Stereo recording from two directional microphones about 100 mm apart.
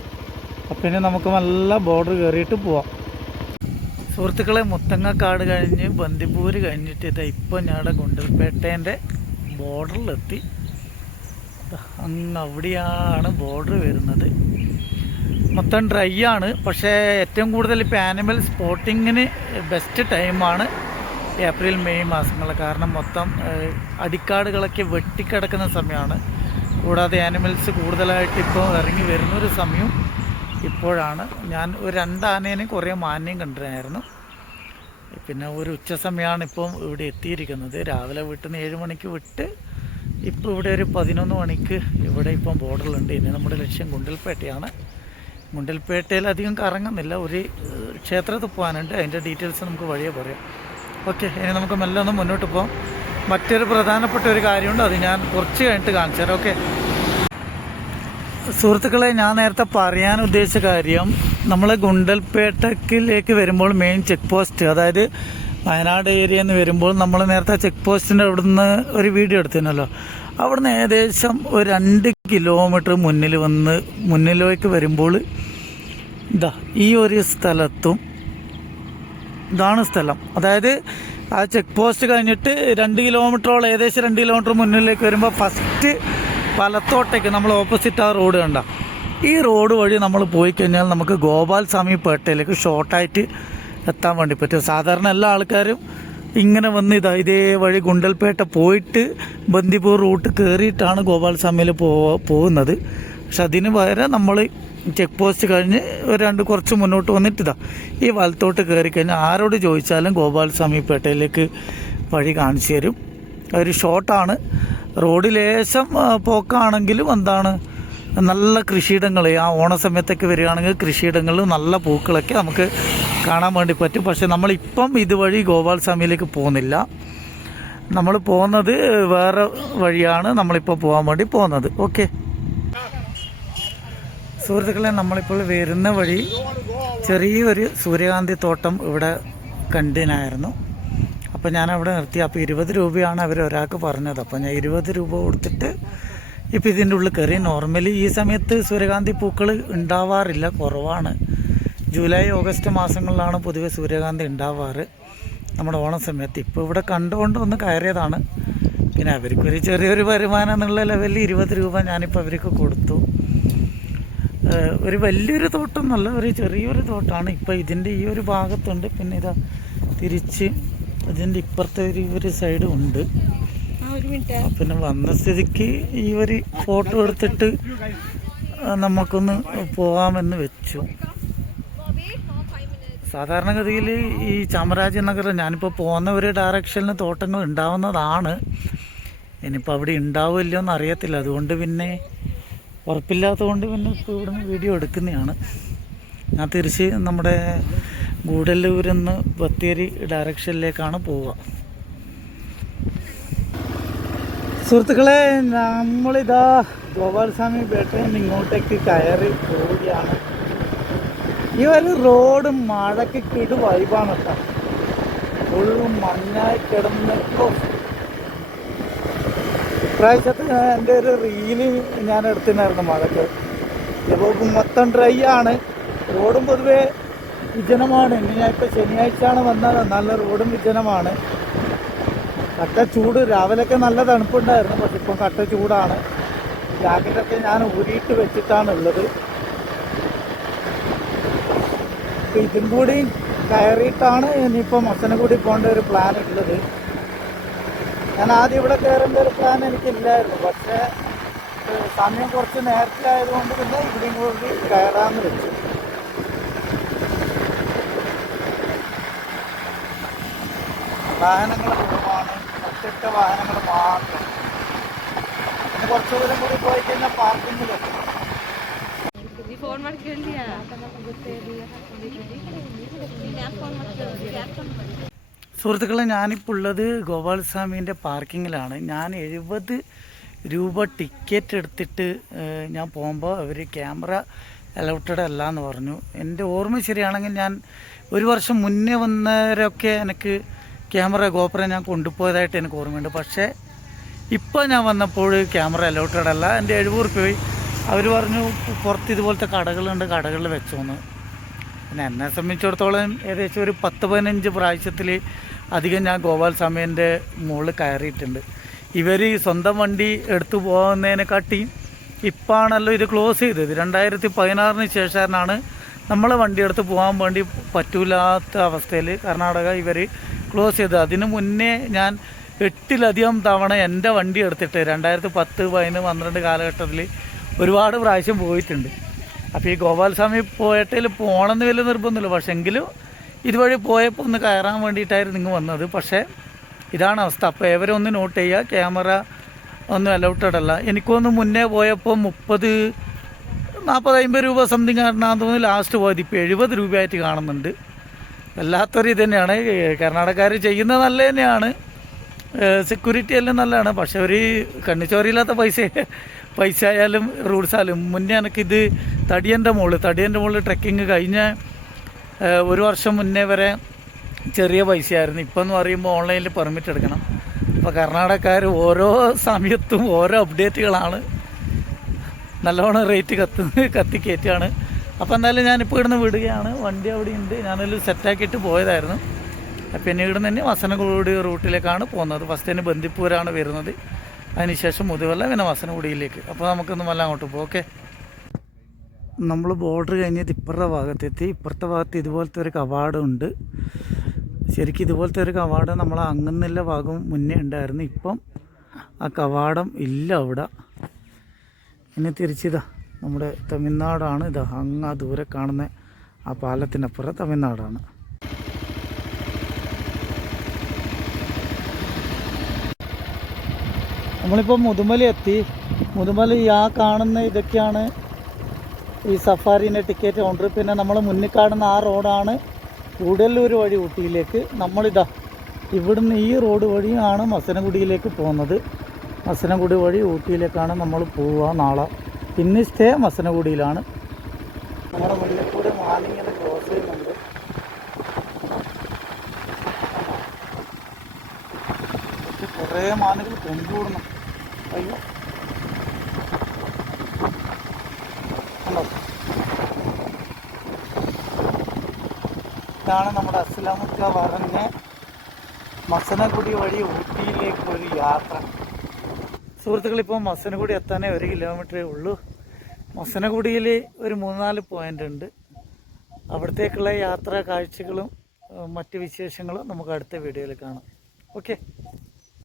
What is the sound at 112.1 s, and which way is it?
Speech, 25° right (ahead or behind).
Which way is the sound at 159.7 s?
30° right (ahead or behind).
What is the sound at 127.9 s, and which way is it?
Speech, 30° right (ahead or behind).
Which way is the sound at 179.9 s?
25° right (ahead or behind).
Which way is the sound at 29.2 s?
65° left (ahead or behind).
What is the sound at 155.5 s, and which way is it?
Speech, 30° right (ahead or behind).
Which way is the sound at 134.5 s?
25° right (ahead or behind).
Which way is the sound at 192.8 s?
85° right.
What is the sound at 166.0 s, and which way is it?
Speech, 35° right (ahead or behind).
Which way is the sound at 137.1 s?
35° right (ahead or behind).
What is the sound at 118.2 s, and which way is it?
Speech, 25° right (ahead or behind).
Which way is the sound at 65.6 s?
65° right (ahead or behind).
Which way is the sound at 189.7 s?
40° right (ahead or behind).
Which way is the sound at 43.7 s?
10° right (ahead or behind).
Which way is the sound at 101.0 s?
80° right.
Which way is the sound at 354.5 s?
Centre (ahead or behind).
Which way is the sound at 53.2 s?
5° right (ahead or behind).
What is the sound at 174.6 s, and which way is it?
Speech, 20° right (ahead or behind).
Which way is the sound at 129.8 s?
15° right (ahead or behind).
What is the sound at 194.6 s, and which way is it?
Speech, 35° right (ahead or behind).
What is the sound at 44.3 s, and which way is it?
Speech, 5° left (ahead or behind).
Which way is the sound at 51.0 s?
10° right (ahead or behind).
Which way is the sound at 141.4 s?
45° right (ahead or behind).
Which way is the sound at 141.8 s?
40° right (ahead or behind).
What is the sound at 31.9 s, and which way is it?
Speech, centre (ahead or behind).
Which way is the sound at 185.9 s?
50° right (ahead or behind).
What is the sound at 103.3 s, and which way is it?
Speech, 10° right (ahead or behind).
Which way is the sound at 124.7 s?
20° right (ahead or behind).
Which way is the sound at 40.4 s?
Centre (ahead or behind).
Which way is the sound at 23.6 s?
Centre (ahead or behind).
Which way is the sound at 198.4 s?
55° right (ahead or behind).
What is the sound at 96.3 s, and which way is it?
Speech, 30° right (ahead or behind).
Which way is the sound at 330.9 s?
5° right (ahead or behind).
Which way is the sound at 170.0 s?
30° right (ahead or behind).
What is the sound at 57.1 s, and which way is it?
Vehicle, 50° left (ahead or behind).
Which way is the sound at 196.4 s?
30° right (ahead or behind).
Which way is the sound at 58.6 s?
30° right (ahead or behind).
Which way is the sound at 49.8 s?
15° left (ahead or behind).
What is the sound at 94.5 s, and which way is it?
A man's voice, 40° right (ahead or behind).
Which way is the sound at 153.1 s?
40° right (ahead or behind).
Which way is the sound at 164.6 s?
25° right (ahead or behind).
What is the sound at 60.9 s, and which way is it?
Speech, centre (ahead or behind).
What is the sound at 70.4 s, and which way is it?
Speech, 25° right (ahead or behind).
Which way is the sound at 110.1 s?
35° right (ahead or behind).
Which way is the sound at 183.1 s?
15° right (ahead or behind).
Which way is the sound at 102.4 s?
30° right (ahead or behind).